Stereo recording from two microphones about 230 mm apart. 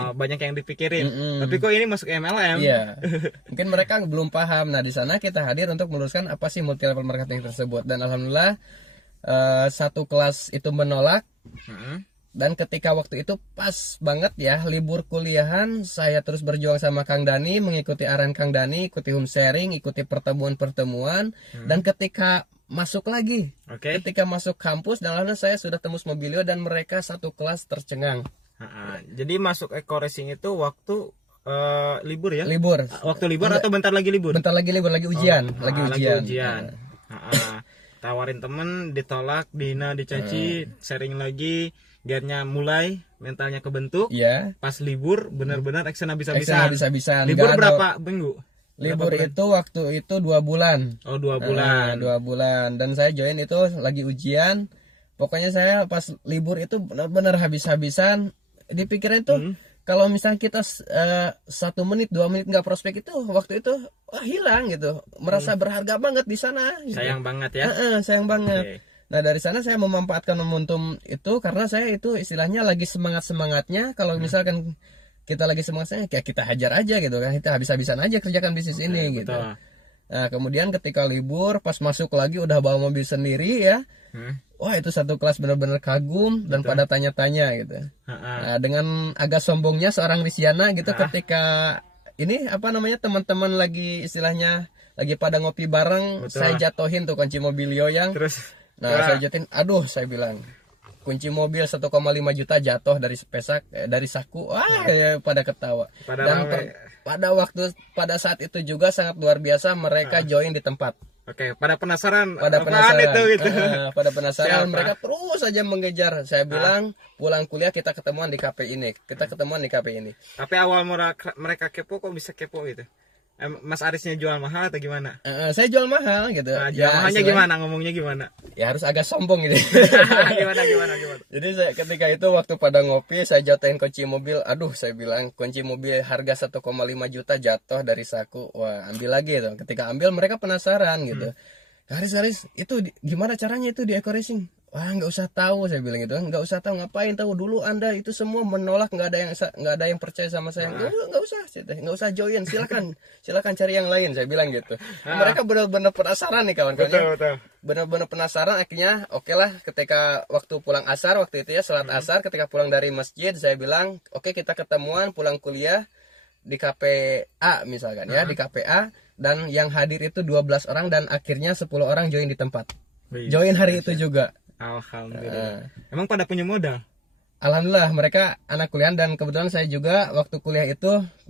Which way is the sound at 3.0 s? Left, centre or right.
Centre.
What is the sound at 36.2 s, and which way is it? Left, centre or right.
Speech, centre.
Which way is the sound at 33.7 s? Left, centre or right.
Centre.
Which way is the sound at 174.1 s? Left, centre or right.
Centre.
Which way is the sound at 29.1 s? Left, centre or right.
Centre.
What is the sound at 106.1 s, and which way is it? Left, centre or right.
A man's voice, centre.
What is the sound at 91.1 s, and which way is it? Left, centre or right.
Speech, right.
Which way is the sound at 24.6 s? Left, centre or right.
Centre.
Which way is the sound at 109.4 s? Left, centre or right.
Right.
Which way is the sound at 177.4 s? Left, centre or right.
Centre.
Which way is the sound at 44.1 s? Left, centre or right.
Right.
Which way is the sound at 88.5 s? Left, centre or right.
Centre.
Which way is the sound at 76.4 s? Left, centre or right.
Right.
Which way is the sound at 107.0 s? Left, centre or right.
Right.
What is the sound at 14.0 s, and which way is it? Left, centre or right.
Speech, centre.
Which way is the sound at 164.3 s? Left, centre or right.
Centre.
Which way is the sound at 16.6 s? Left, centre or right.
Centre.